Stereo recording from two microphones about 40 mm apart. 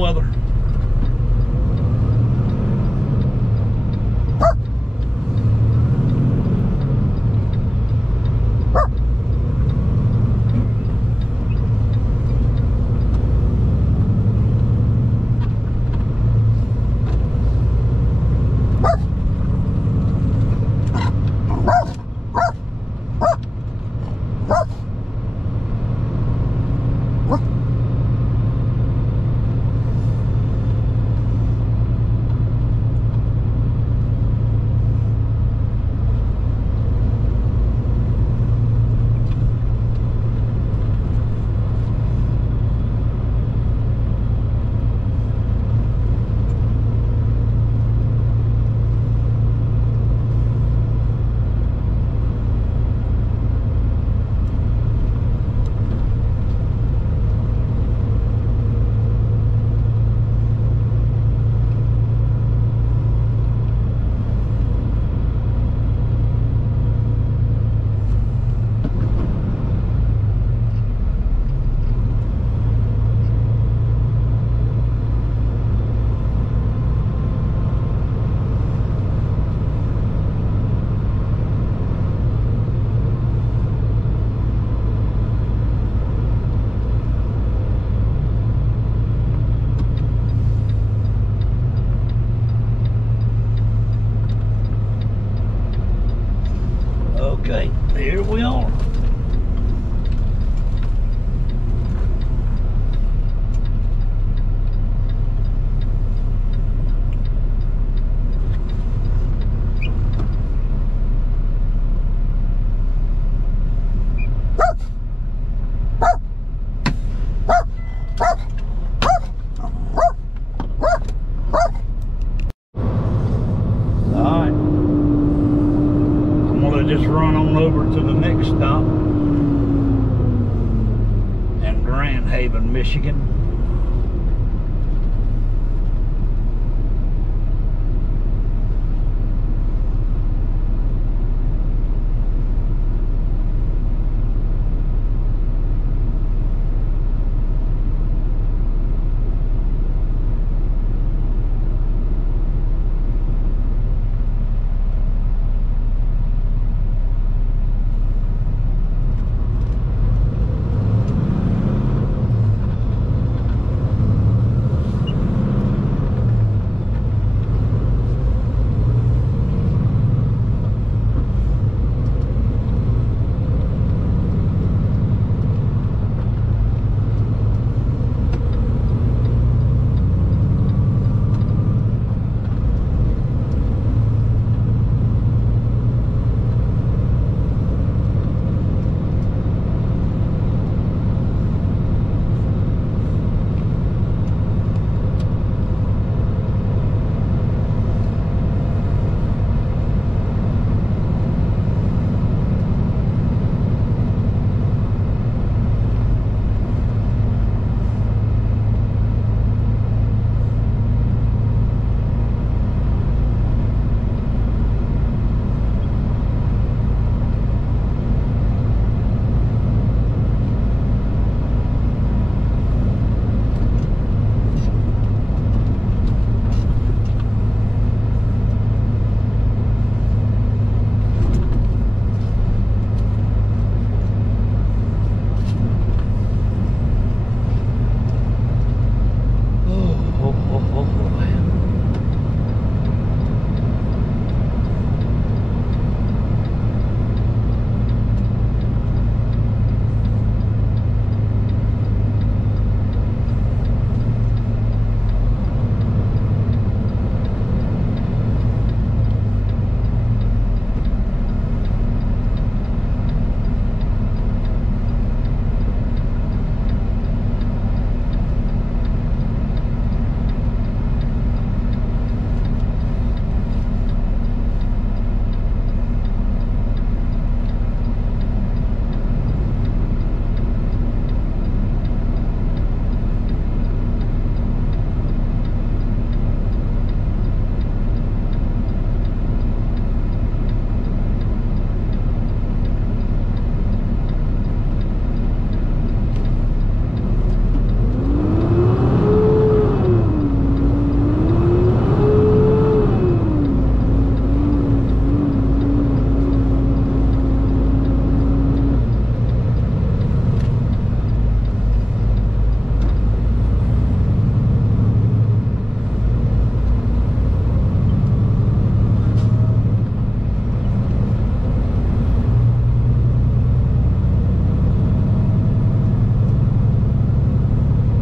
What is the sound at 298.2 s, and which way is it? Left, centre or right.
Vehicle, centre.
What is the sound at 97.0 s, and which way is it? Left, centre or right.
Vehicle, centre.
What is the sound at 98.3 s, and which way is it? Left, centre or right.
Speech, centre.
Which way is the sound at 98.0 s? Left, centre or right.
Right.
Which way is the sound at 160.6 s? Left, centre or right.
Centre.